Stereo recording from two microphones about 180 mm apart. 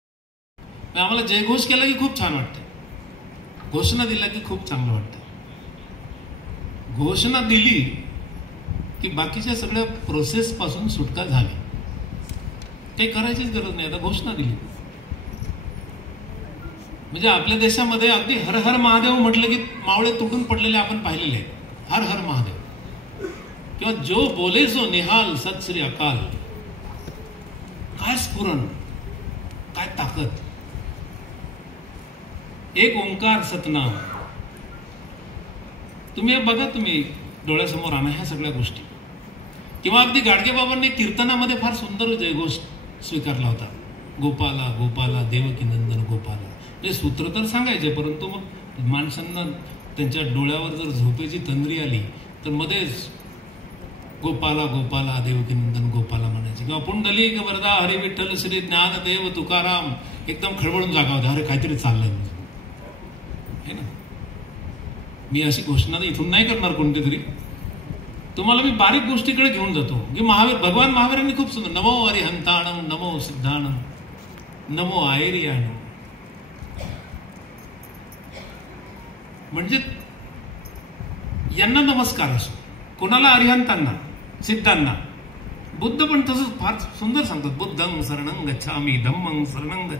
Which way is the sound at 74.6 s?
30° left (ahead or behind).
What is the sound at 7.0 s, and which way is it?
A man's voice, 25° left (ahead or behind).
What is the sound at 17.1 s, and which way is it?
A man's voice, 30° left (ahead or behind).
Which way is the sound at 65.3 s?
30° left (ahead or behind).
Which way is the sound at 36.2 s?
35° left (ahead or behind).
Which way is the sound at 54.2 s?
30° left (ahead or behind).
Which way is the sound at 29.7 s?
35° left (ahead or behind).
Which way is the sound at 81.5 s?
30° left (ahead or behind).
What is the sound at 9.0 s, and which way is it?
A man's voice, 25° left (ahead or behind).